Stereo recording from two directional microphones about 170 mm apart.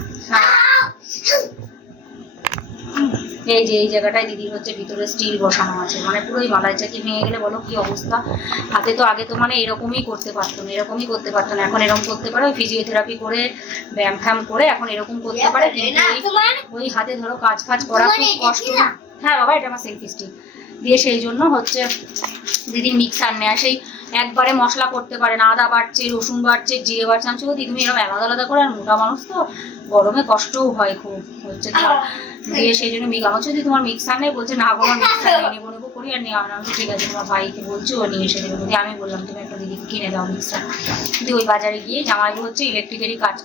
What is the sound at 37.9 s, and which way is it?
A woman's voice, 5° left (ahead or behind).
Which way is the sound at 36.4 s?
10° left (ahead or behind).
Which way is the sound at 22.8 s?
5° left (ahead or behind).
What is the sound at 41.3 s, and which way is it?
A woman's voice, 10° left (ahead or behind).